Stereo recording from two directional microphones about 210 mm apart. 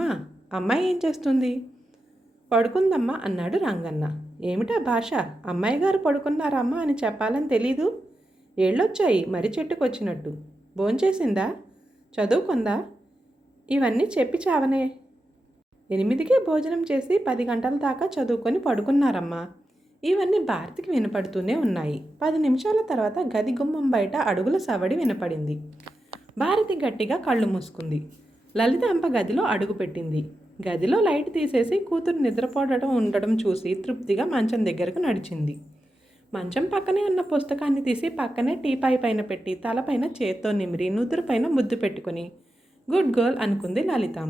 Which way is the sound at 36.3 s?
Centre (ahead or behind).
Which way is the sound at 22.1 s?
Centre (ahead or behind).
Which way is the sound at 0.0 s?
Centre (ahead or behind).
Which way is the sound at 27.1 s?
Centre (ahead or behind).